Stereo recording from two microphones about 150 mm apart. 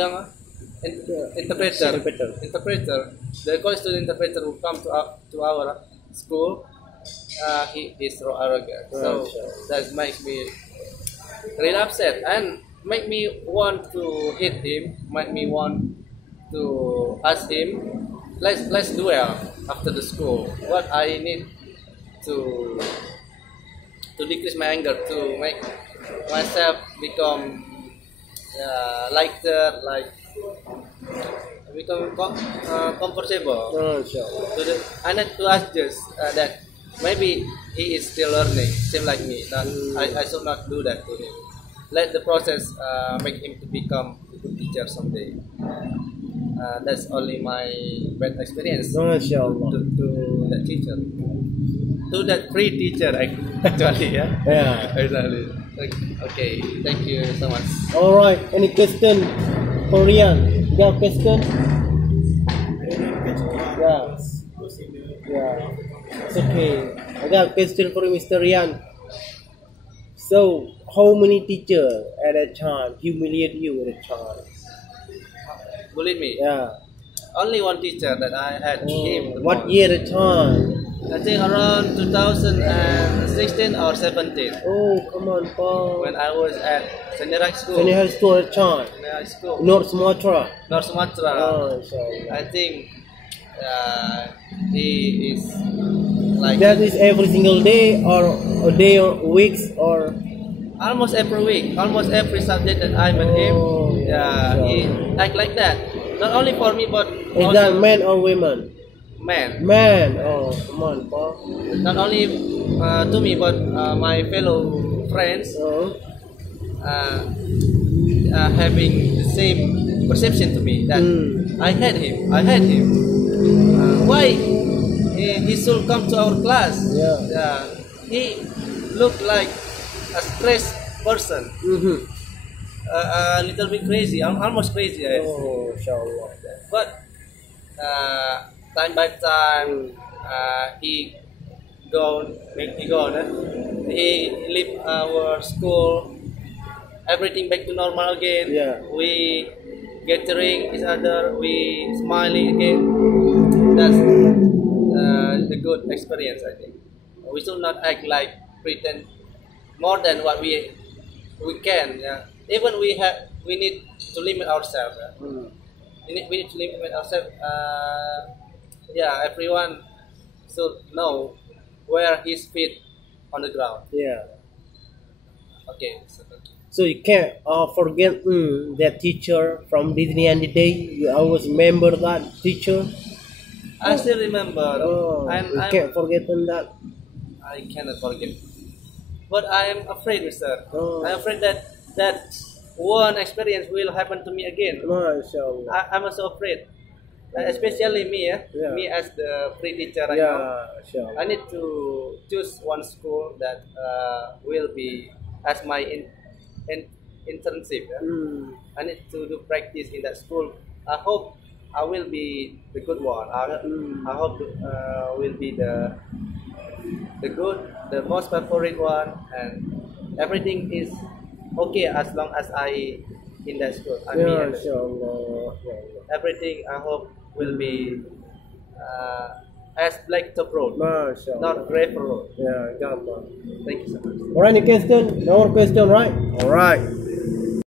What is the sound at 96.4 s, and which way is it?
Speech, centre (ahead or behind).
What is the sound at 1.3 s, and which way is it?
A man's voice, 5° left (ahead or behind).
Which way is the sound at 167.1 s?
Centre (ahead or behind).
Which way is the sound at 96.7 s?
15° right (ahead or behind).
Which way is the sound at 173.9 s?
15° right (ahead or behind).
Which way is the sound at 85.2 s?
20° right (ahead or behind).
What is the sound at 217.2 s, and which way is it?
Speech, 5° right (ahead or behind).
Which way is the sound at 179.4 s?
20° right (ahead or behind).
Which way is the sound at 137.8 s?
5° left (ahead or behind).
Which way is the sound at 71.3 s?
35° right (ahead or behind).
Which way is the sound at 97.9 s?
30° right (ahead or behind).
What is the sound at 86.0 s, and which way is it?
Speech, 5° left (ahead or behind).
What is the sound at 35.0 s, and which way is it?
A man's voice, 10° left (ahead or behind).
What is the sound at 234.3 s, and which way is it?
Speech, 35° right (ahead or behind).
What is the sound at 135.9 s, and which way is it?
Speech, 25° right (ahead or behind).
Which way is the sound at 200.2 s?
15° right (ahead or behind).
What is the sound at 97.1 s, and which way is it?
A man's voice, 40° right (ahead or behind).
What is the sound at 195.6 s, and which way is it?
A man's voice, centre (ahead or behind).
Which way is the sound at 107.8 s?
35° right (ahead or behind).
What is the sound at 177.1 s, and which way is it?
Speech, 15° right (ahead or behind).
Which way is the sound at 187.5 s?
10° left (ahead or behind).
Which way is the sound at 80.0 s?
30° right (ahead or behind).